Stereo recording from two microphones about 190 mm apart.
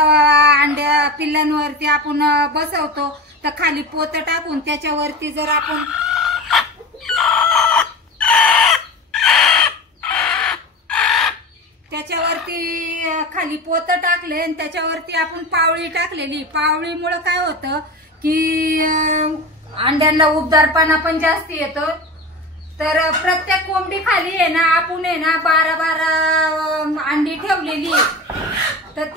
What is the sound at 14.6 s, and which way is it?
A woman's voice, 65° right (ahead or behind).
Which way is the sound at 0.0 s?
60° right (ahead or behind).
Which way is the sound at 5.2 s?
65° right (ahead or behind).